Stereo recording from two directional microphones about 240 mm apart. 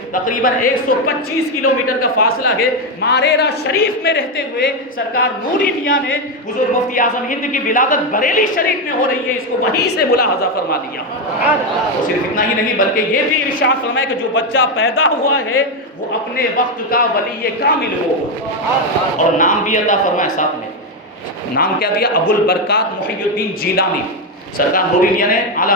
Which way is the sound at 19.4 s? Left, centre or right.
Left.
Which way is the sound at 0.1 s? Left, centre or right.
Left.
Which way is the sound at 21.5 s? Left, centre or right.
Left.